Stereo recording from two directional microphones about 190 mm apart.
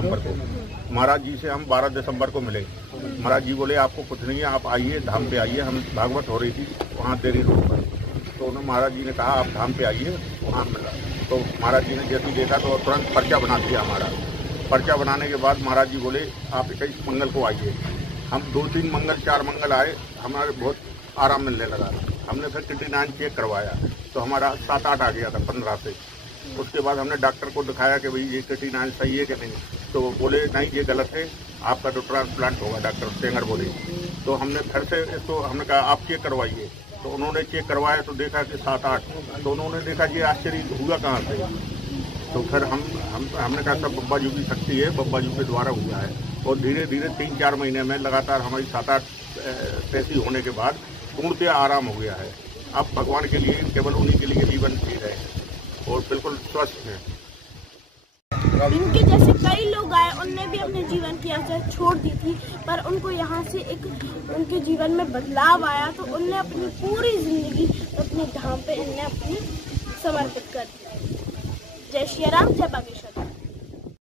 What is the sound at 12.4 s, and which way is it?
Speech, 20° right (ahead or behind).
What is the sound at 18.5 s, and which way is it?
Speech, 15° right (ahead or behind).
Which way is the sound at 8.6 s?
15° right (ahead or behind).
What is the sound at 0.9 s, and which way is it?
Speech, 15° right (ahead or behind).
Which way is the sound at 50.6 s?
10° right (ahead or behind).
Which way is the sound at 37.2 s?
10° right (ahead or behind).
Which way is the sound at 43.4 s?
10° right (ahead or behind).